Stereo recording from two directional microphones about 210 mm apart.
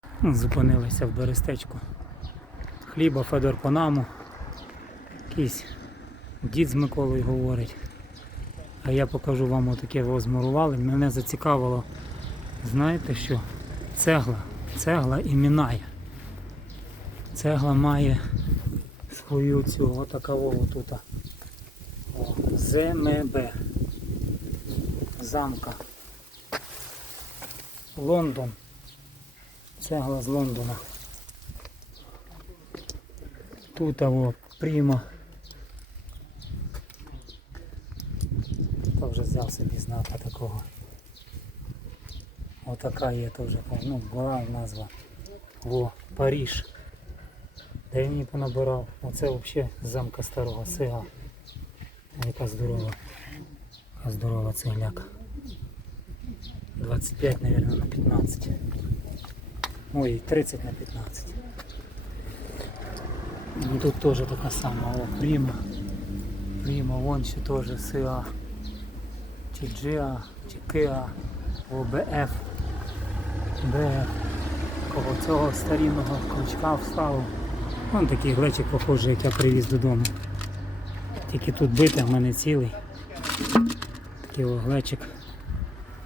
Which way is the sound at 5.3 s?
Centre (ahead or behind).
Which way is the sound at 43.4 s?
15° left (ahead or behind).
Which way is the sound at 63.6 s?
5° left (ahead or behind).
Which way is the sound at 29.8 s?
10° left (ahead or behind).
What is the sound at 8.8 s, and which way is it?
Speech, centre (ahead or behind).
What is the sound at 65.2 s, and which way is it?
Speech, 5° left (ahead or behind).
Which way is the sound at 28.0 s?
10° left (ahead or behind).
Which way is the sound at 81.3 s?
10° left (ahead or behind).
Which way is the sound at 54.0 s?
10° left (ahead or behind).